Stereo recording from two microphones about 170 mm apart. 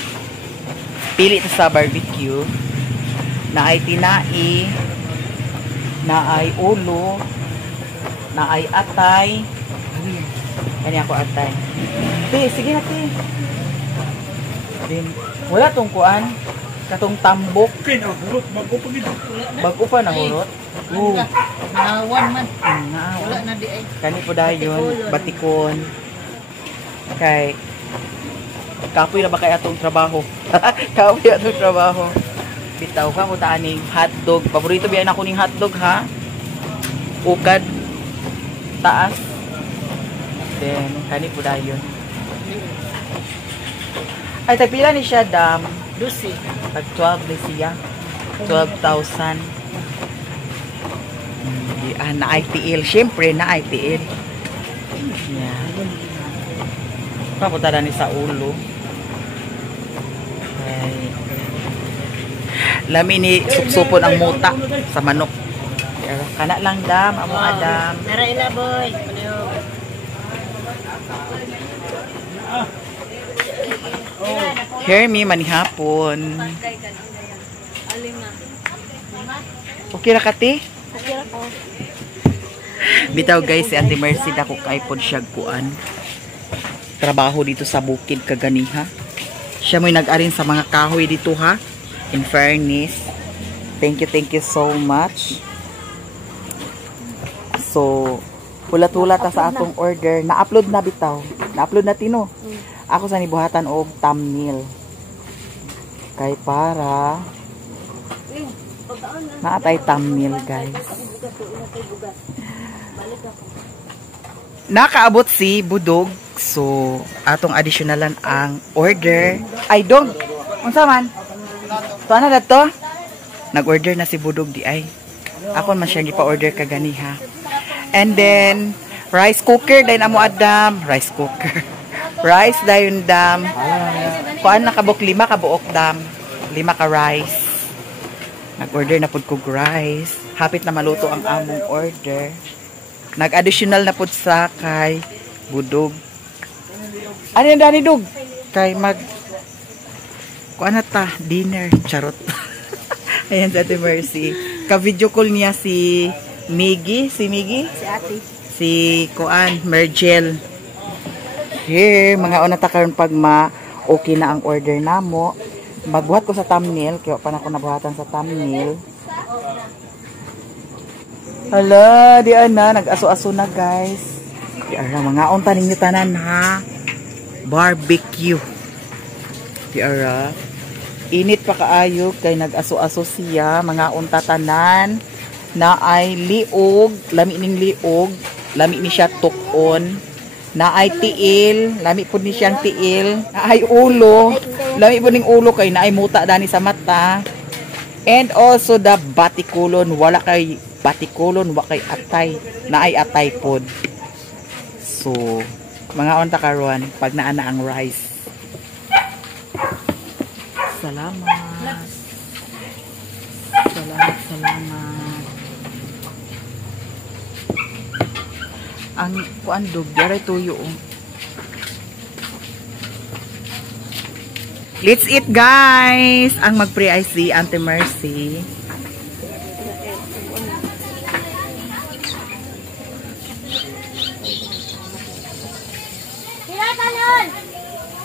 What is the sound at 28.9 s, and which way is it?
Speech, 15° left (ahead or behind).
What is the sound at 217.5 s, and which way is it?
Dog, 5° left (ahead or behind).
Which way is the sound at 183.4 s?
20° left (ahead or behind).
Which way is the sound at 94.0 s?
30° left (ahead or behind).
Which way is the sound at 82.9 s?
Centre (ahead or behind).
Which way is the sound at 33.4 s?
15° left (ahead or behind).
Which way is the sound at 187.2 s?
5° left (ahead or behind).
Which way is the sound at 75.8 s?
15° left (ahead or behind).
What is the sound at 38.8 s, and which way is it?
Speech, 5° left (ahead or behind).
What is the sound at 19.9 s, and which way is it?
Speech, 20° left (ahead or behind).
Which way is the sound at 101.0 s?
15° left (ahead or behind).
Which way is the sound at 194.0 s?
30° left (ahead or behind).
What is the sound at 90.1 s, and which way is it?
Speech, 20° left (ahead or behind).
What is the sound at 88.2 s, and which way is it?
Speech, 10° left (ahead or behind).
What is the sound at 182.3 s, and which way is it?
Speech, 30° left (ahead or behind).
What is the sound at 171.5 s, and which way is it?
Speech, 20° left (ahead or behind).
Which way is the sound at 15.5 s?
20° left (ahead or behind).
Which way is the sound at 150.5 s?
Centre (ahead or behind).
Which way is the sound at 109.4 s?
10° left (ahead or behind).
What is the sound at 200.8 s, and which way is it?
Speech, 45° left (ahead or behind).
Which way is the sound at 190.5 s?
5° left (ahead or behind).